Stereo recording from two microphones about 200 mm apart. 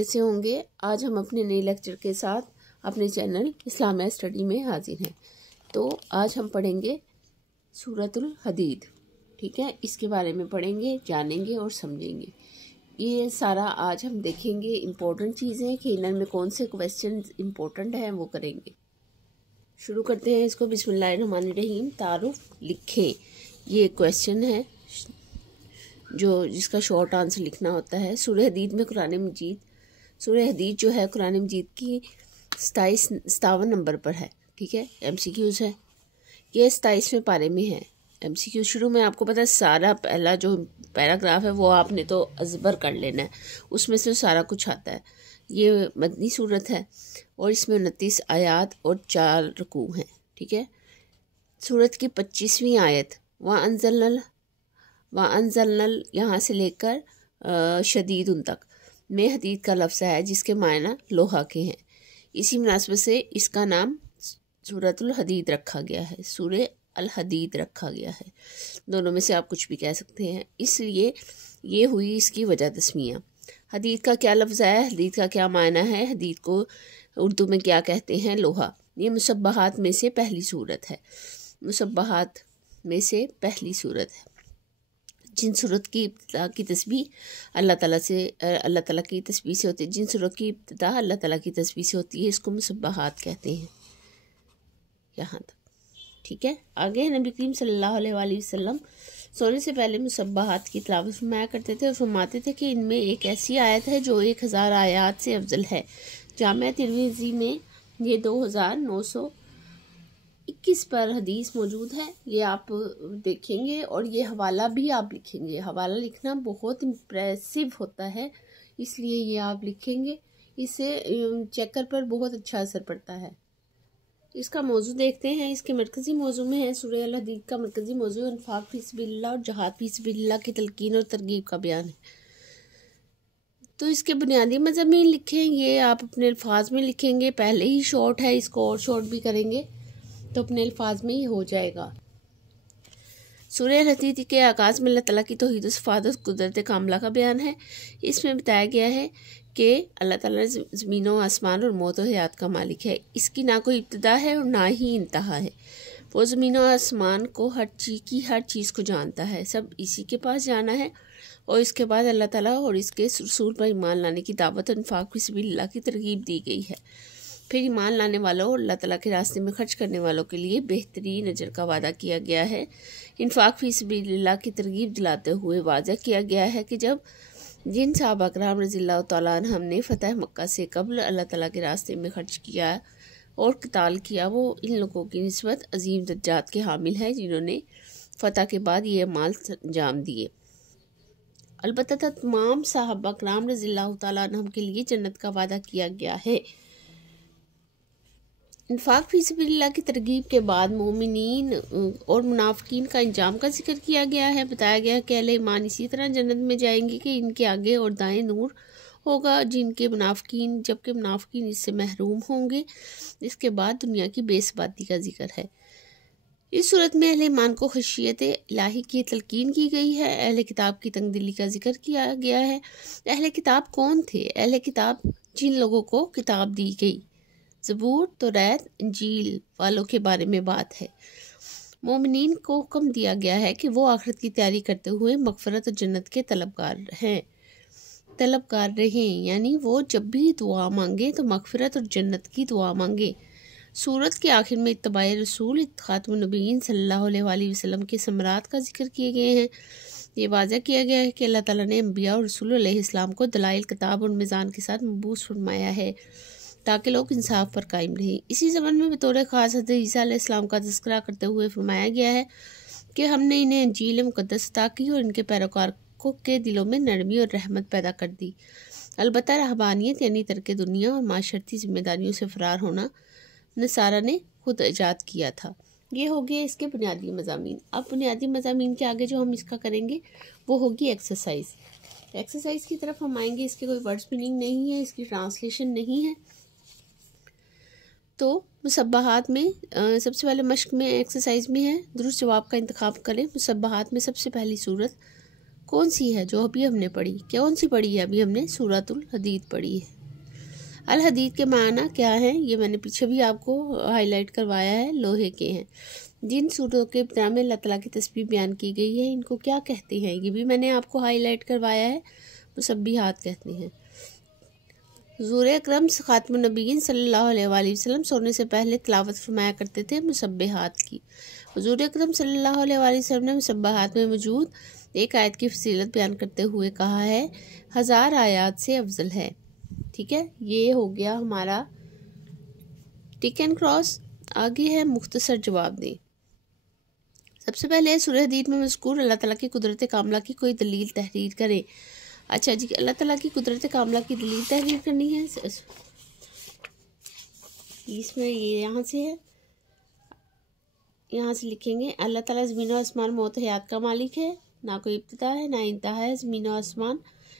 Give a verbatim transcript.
कैसे होंगे। आज हम अपने नए लेक्चर के साथ अपने चैनल इस्लामिया स्टडी में हाजिर हैं। तो आज हम पढ़ेंगे सूरतुल हदीद, ठीक है। इसके बारे में पढ़ेंगे, जानेंगे और समझेंगे। ये सारा आज हम देखेंगे। इम्पोर्टेंट चीज़ें कि इनमें कौन से क्वेश्चन इम्पोर्टेंट हैं वो करेंगे। शुरू करते हैं इसको। बिस्मिल्लाहिर्रहमानिर्रहीम। तारुफ लिखें, ये क्वेश्चन है जो जिसका शॉर्ट आंसर लिखना होता है। सूरह हदीद में कुरान मजीद सूरह हदीद जो है कुरान मजीद की सताईस सतावन नंबर पर है, ठीक है। एमसीक्यूज़ है, ये सताईसवें पारे में है। एमसीक्यू शुरू में आपको पता है सारा पहला जो पैराग्राफ है वो आपने तो अज़बर कर लेना है, उसमें से सारा कुछ आता है। ये मदनी सूरत है और इसमें उनतीस आयात और चार रुकू हैं, ठीक है। सूरत की पच्चीसवीं आयत वहाँ अनजलनल वहाँ अनजलनल यहाँ से लेकर शदीद उन तक में हदीद का लफ्ज़ है जिसके मायना लोहा के हैं। इसी मुनासबत से इसका नाम सूरतुल हदीद रखा गया है, सूरह अल हदीद रखा गया है। दोनों में से आप कुछ भी कह सकते हैं, इसलिए ये हुई इसकी वजह तस्मिया। हदीद का क्या लफ्ज़ है, हदीद का क्या मायना है, हदीद को उर्दू में क्या कहते हैं, लोहा। ये मुसब्बहात में से पहली सूरत है, मुसब्बहात में से पहली सूरत है जिन सूरत की इब्तिदा की तस्बीह अल्लाह ताला से अल्लाह ताला की तस्बीह से होती है। जिन सूरत की इब्तिदा अल्लाह ताला की तस्बीह से होती है इसको मुसब्बहात कहते हैं। यहाँ तक ठीक है। आगे नबी करीम सल्लल्लाहु अलैहि वसल्लम सोने से पहले मुसब्बहात की तिलावत फरमाया करते थे और फरमाते थे कि इनमें एक ऐसी आयत है जो एक हज़ार आयात से अफजल है। जामिया तिरमिज़ी में ये दो हज़ार नौ सौ इक्कीस पर हदीस मौजूद है, ये आप देखेंगे और ये हवाला भी आप लिखेंगे। हवाला लिखना बहुत इम्प्रेसिव होता है, इसलिए ये आप लिखेंगे, इससे चेकर पर बहुत अच्छा असर पड़ता है। इसका मौजू देखते हैं। इसके मरकज़ी मौजू में है सूरह अल हदीद का मरकज़ी मौजू इन्फाक फी सबिलिल्लाह और जहाद फी सबिलिल्लाह की तलकीन और तरगीब का बयान है। तो इसके बुनियादी मज़ामीन लिखें, ये आप अपने अल्फाज में लिखेंगे। पहले ही शॉर्ट है, इसको और शॉर्ट भी करेंगे तो अपने अल्फाज में ही हो जाएगा। सूरह अल हदीद के आगाज़ में अल्लाह ताला की तौहीद सिफ़ात कुदरत कामला का बयान है। इसमें बताया गया है कि अल्लाह ताला ज़मीनों आसमान और मौत और हयात का मालिक है। इसकी ना कोई इब्तिदा है और ना ही इंतहा है। वो ज़मीनों आसमान को हर चीज़ की हर चीज़ को जानता है, सब इसी के पास जाना है। और इसके बाद अल्लाह ताला और इसके रसूल पर ईमान लाने की दावत और इन्फाक फी सबिलिल्लाह की तरगीब दी गई है। फिर ईमान लाने वालों और अल्लाह ताला के रास्ते में खर्च करने वालों के लिए बेहतरीन अजर का वादा किया गया है। इन्फाक फी सबिलिल्लाह की तरगीब दिलाते हुए वाज़ा किया गया है कि जब जिन सहाबा किराम रज़ियल्लाहु तआला अन्हुम ने फ़तह मक्का से कब्ल अल्लाह ताला के रास्ते में खर्च किया और क़िताल किया, वो इन लोगों की निस्बत अजीम दर्जात के हामिल है जिन्होंने फ़तह के बाद ये अमाल अंजाम दिए। अलबत्ता तमाम सहाबा किराम रज़ियल्लाहु तआला अन्हुम के लिए जन्नत का वादा किया गया है। इन्फाक फी सबिलिल्लाह की तरगीब के बाद मोमिनीन और मुनाफिकीन का अंजाम का जिक्र किया गया है। बताया गया कि अहले ईमान इसी तरह जन्नत में जाएंगे कि इनके आगे और दाएं नूर होगा, जिनके मुनाफिकीन जबकि मुनाफिकीन इससे महरूम होंगे। इसके बाद दुनिया की बेसबाती का जिक्र है। इस सूरत में अहले ईमान को खशियत इलाही की तलकीन की गई है। अहले किताब की तंगदिली का जिक्र किया गया है। अहले किताब कौन थे? अहले किताब जिन लोगों को किताब दी गई, ज़बूर, तौरात, इंजील वालों के बारे में बात है। मोमिनीन को हुक्म दिया गया है कि वो आखिरत की तैयारी करते हुए मगफरत और जन्नत के तलबगार हैं तलबगार रहें, यानी वो जब भी दुआ मांगे तो मगफरत और जन्नत की दुआ मांगे। सूरत के आखिर में इत्तबाए रसूल खातमुन नबीयीन सल्लल्लाहु अलैहि वसल्लम के समरात का जिक्र किए गए हैं। ये वाज़ा किया गया है कि अल्लाह ताला ने अंबिया और रसूल अलैहिस्सलाम को दलाइल किताब और मिज़ान के साथ मबूस फरमाया है ताकि लोग इंसाफ पर कायम रहें। इसी ज़माने में बतौर ख़ास हज़रत ईसा अलैहिस्सलाम का तज़किरा करते हुए फरमाया गया है कि हमने इन्हें इंजील मुक़द्दस अता की और इनके पैरोकार को के दिलों में नरमी और रहमत पैदा कर दी। अलबत्ता रहबानियत यानी तर्क दुनिया और माशरती जिम्मेदारियों से फ़रार होना नसारा ने खुद ईजाद किया था। ये हो गया इसके बुनियादी मज़ामीन। अब बुनियादी मज़ामीन के आगे जो हम इसका करेंगे वो होगी एक्सरसाइज। एक्सरसाइज की तरफ हम आएंगे। इसके कोई वर्ड्स मीनिंग नहीं है, इसकी ट्रांसलेशन नहीं है। तो मुसब्बहात में आ, सबसे पहले मश्क में एक्सरसाइज में है, दुरुस्त जवाब का इंतखाब करें। मुसब्बहात में सबसे पहली सूरत कौन सी है जो अभी हमने पढ़ी? कौन सी पढ़ी है? अभी हमने सूरतुल हदीद पढ़ी है। अल हदीद के माना क्या है? ये मैंने पीछे भी आपको हाईलाइट करवाया है, लोहे के हैं। जिन सूरतों के इब्तिदा में अल्लाह ताला की तस्बीह बयान की गई है इनको क्या कहते हैं? ये भी मैंने आपको हाईलाइट करवाया है, मुसब्बिहात कहते हैं। हुज़ूर अकरम खातमुन नबीयीन सल्लल्लाहु अलैहि वसल्लम सोने से पहले तिलावत फरमाया करते थे मुसब्बिहात की। हुज़ूर अकरम सल्लल्लाहु अलैहि वसल्लम ने मुसब्बिहात में मौजूद एक आयत की फसीलत बयान करते हुए कहा है हज़ार आयात से अफजल है। ठीक है, ये हो गया हमारा टिक एंड क्रॉस। आगे है मुख्तसर जवाब दें। सबसे पहले सूरह हदीद में मज़कूर अल्लाह ताला की कुदरत कामला की कोई दलील तहरीर करें। अच्छा जी, अल्लाह ताला की कुदरत कामला की दलील तहरीर करनी है। इसमें ये यहाँ से है, यहाँ से लिखेंगे अल्लाह ताला ज़मीन और आसमान मौत हयात का मालिक है, ना कोई इब्तिदा है ना इंतहा है। ज़मीन और आसमान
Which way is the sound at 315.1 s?
50° right (ahead or behind).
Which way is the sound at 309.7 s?
45° right (ahead or behind).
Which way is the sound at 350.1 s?
30° right (ahead or behind).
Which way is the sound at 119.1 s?
15° right (ahead or behind).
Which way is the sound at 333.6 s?
55° right (ahead or behind).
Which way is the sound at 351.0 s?
30° right (ahead or behind).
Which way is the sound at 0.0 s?
20° right (ahead or behind).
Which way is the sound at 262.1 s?
55° right (ahead or behind).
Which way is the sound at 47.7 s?
50° right (ahead or behind).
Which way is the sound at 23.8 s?
55° right (ahead or behind).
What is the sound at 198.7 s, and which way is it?
A woman's voice, 50° right (ahead or behind).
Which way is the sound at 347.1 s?
25° right (ahead or behind).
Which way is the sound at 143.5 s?
55° right (ahead or behind).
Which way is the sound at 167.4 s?
55° right (ahead or behind).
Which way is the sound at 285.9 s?
40° right (ahead or behind).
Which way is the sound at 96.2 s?
45° right (ahead or behind).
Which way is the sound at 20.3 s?
50° right (ahead or behind).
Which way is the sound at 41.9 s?
30° right (ahead or behind).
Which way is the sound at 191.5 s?
50° right (ahead or behind).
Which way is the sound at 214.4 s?
50° right (ahead or behind).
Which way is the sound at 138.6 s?
25° right (ahead or behind).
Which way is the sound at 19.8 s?
20° right (ahead or behind).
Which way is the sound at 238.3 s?
50° right (ahead or behind).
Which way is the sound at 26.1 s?
55° right (ahead or behind).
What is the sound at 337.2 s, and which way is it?
Speech, 50° right (ahead or behind).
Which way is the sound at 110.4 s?
25° right (ahead or behind).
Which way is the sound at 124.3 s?
20° right (ahead or behind).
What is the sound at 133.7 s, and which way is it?
A woman's voice, 50° right (ahead or behind).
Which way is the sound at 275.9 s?
30° right (ahead or behind).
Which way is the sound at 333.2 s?
50° right (ahead or behind).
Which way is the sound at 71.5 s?
50° right (ahead or behind).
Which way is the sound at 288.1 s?
55° right (ahead or behind).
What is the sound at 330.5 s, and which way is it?
Speech, 30° right (ahead or behind).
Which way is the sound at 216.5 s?
55° right (ahead or behind).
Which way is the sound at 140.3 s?
30° right (ahead or behind).